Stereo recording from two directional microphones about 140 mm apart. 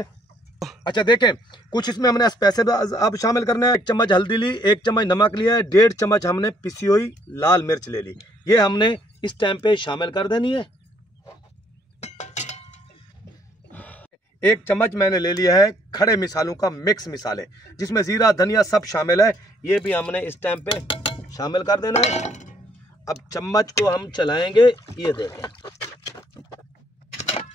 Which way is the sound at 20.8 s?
40° left (ahead or behind).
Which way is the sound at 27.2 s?
55° left (ahead or behind).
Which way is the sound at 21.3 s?
25° left (ahead or behind).